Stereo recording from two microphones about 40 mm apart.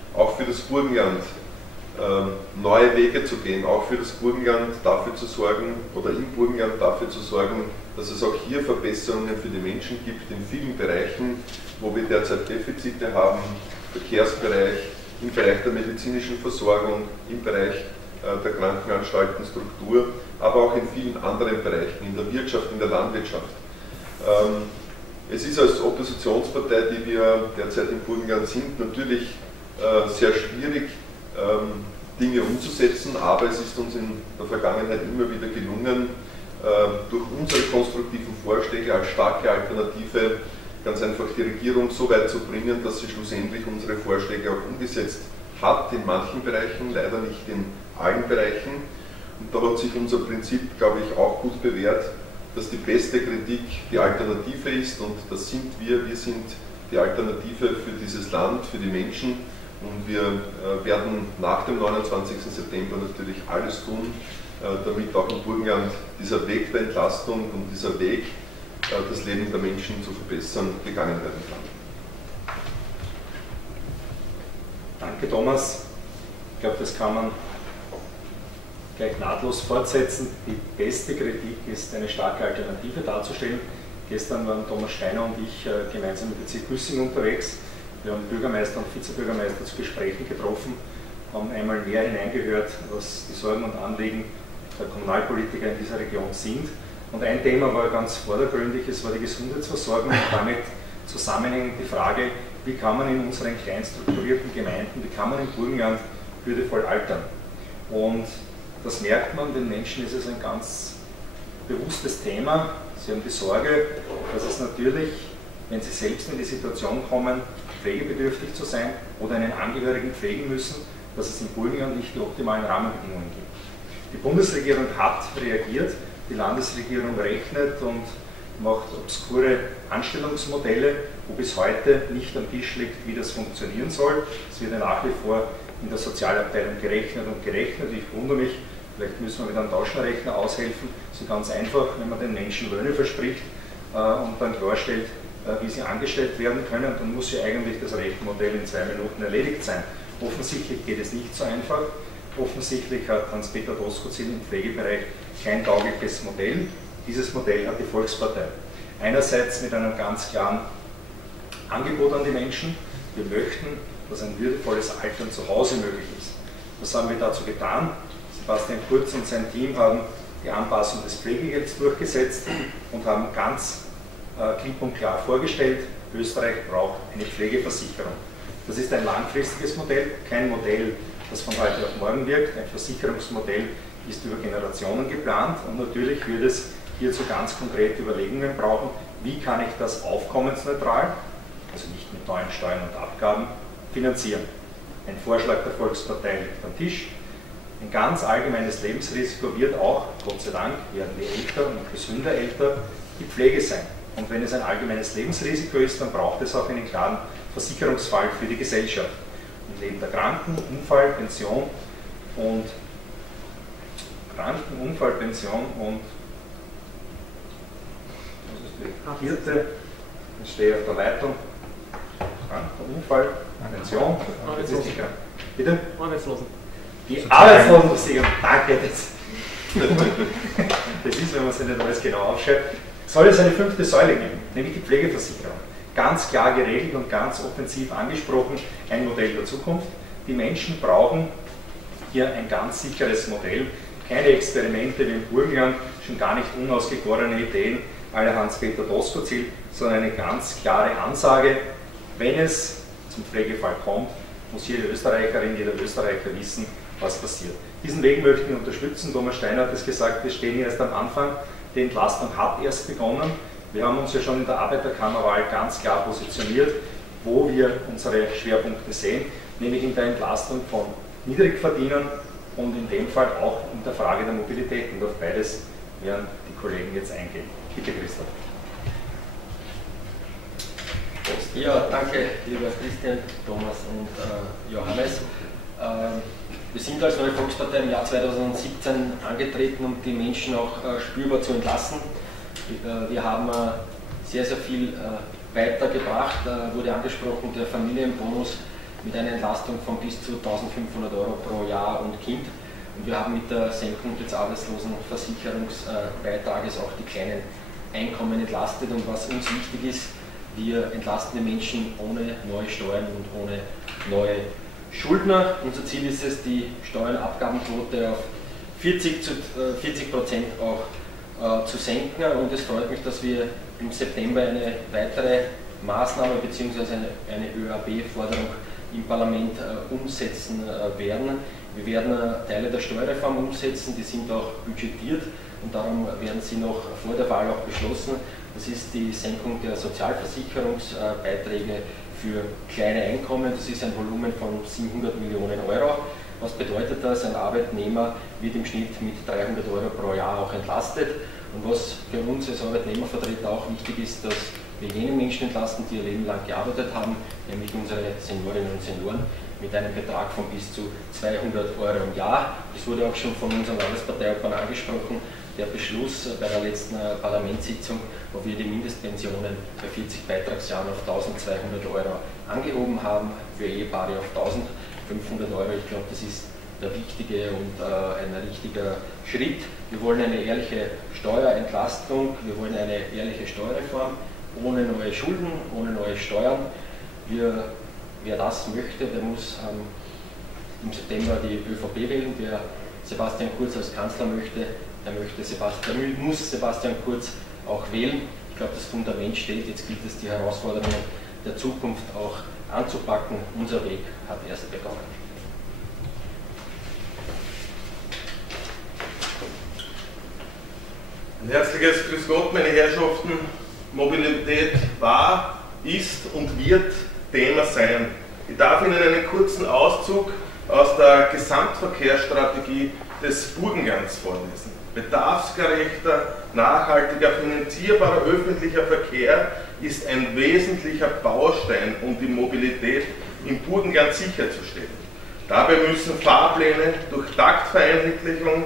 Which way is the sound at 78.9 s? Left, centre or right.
Centre.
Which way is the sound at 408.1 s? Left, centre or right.
Centre.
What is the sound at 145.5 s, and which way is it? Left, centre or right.
A man's voice, right.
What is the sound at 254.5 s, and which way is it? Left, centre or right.
Speech, centre.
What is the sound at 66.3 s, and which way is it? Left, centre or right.
A man's voice, centre.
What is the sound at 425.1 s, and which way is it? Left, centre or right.
Speech, centre.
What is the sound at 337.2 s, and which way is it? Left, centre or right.
A man's voice, centre.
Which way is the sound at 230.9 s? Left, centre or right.
Centre.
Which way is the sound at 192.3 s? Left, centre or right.
Centre.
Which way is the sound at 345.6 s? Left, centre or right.
Centre.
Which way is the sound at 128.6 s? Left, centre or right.
Centre.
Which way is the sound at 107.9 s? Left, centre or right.
Right.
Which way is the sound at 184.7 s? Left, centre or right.
Centre.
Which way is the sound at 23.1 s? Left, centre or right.
Centre.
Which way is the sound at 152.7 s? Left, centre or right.
Centre.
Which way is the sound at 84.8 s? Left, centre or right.
Centre.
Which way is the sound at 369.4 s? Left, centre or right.
Centre.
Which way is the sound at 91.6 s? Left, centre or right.
Centre.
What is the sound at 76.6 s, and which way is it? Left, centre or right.
Speech, centre.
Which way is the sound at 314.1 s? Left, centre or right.
Centre.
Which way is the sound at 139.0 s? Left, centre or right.
Right.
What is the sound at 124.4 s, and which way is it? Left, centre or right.
A man's voice, centre.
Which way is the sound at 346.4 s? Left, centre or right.
Centre.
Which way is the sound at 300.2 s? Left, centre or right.
Centre.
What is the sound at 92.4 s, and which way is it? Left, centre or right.
A man's voice, centre.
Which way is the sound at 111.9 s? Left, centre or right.
Centre.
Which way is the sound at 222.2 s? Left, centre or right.
Centre.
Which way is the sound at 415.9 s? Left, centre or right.
Centre.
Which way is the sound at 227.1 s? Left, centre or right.
Centre.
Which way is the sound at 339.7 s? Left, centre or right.
Centre.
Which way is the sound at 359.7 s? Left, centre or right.
Centre.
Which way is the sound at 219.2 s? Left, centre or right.
Centre.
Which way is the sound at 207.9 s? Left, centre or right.
Centre.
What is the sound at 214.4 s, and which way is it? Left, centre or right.
Speech, centre.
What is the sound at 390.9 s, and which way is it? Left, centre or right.
A man's voice, centre.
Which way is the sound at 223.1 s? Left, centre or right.
Centre.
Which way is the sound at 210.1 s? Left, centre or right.
Centre.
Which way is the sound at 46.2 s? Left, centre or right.
Centre.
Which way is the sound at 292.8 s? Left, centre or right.
Centre.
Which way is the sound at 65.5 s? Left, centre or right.
Right.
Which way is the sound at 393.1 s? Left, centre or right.
Centre.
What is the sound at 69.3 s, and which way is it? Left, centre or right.
Speech, centre.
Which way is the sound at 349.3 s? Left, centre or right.
Centre.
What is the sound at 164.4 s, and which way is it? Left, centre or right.
Speech, centre.